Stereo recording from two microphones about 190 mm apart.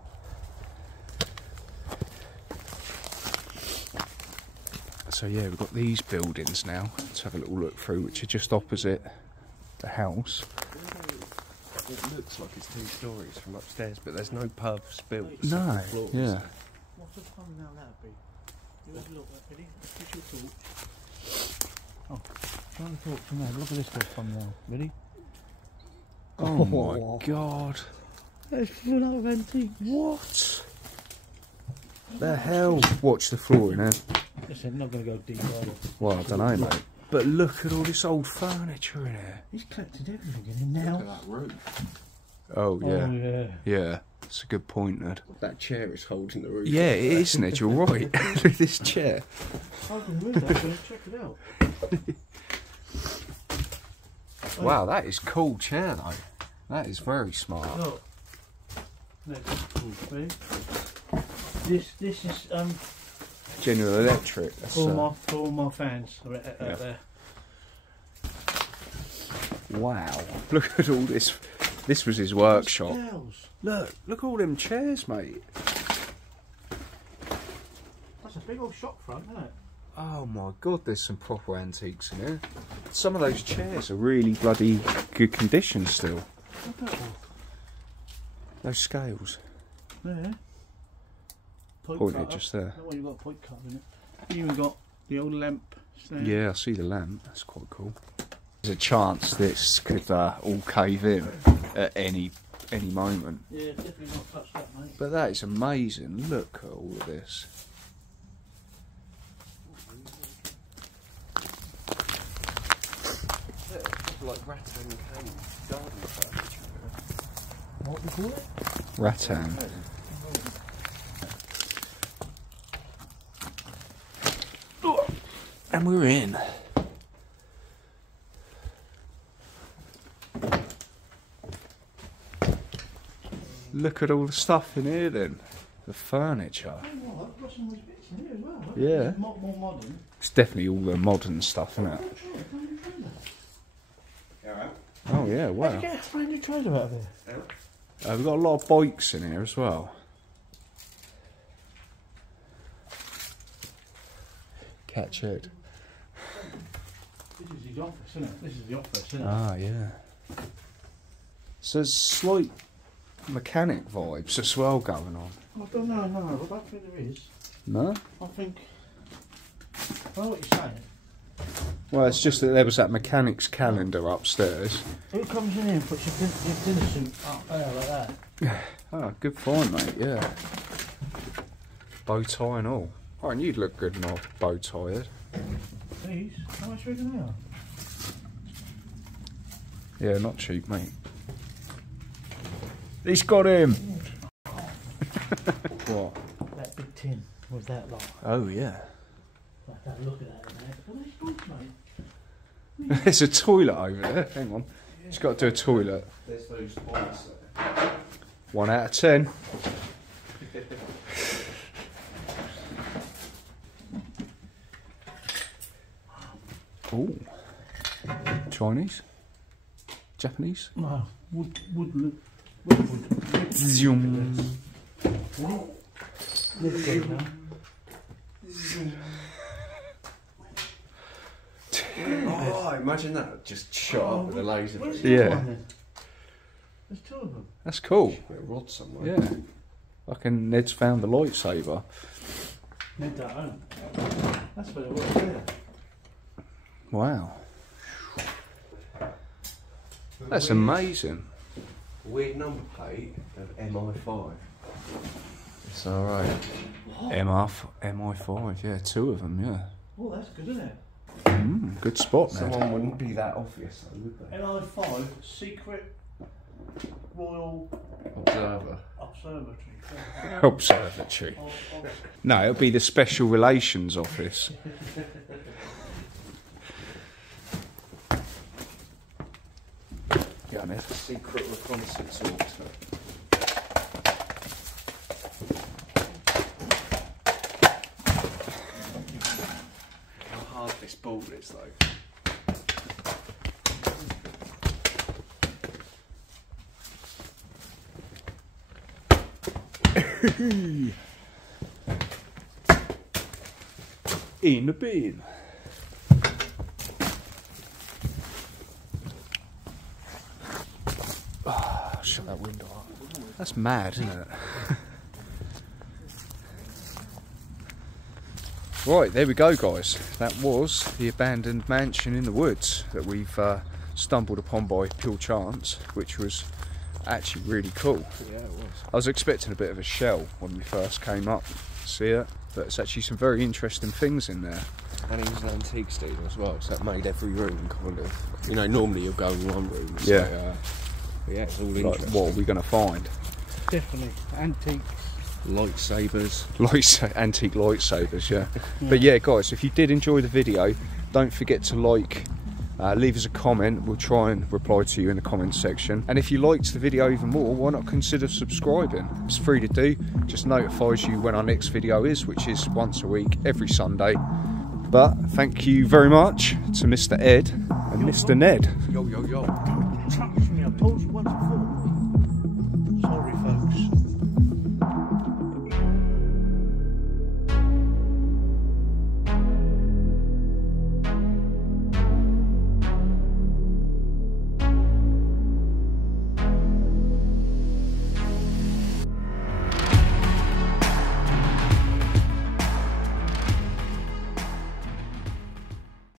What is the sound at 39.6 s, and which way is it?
Speech, 70° left (ahead or behind).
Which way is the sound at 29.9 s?
10° right (ahead or behind).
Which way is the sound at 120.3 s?
55° left (ahead or behind).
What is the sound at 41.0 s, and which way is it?
Speech, 20° left (ahead or behind).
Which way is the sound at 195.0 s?
10° left (ahead or behind).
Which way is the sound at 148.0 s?
5° right (ahead or behind).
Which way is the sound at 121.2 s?
15° right (ahead or behind).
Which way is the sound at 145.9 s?
20° left (ahead or behind).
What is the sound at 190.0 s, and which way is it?
A man's voice, 5° left (ahead or behind).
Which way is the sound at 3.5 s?
35° right (ahead or behind).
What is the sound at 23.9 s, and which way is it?
Speech, centre (ahead or behind).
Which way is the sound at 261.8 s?
15° right (ahead or behind).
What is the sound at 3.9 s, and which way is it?
Walk, 10° right (ahead or behind).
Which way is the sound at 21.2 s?
25° right (ahead or behind).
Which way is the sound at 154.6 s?
25° right (ahead or behind).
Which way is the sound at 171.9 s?
25° right (ahead or behind).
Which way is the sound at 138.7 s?
5° right (ahead or behind).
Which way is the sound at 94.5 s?
85° right.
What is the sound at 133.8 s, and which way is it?
Speech, centre (ahead or behind).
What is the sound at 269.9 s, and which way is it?
Speech, 5° right (ahead or behind).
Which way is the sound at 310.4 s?
Centre (ahead or behind).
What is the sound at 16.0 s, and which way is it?
Speech, 25° right (ahead or behind).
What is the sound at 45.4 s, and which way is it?
Speech, 65° left (ahead or behind).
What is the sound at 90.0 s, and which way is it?
Speech, 60° right (ahead or behind).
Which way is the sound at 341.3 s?
40° right (ahead or behind).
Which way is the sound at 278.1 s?
20° right (ahead or behind).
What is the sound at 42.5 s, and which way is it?
Speech, 5° right (ahead or behind).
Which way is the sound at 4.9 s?
15° right (ahead or behind).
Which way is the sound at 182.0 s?
5° left (ahead or behind).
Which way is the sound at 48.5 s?
25° right (ahead or behind).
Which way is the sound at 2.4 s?
15° right (ahead or behind).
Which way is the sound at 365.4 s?
5° right (ahead or behind).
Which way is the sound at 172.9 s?
15° right (ahead or behind).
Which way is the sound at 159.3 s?
15° right (ahead or behind).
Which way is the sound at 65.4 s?
10° left (ahead or behind).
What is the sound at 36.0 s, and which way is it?
Speech, 15° right (ahead or behind).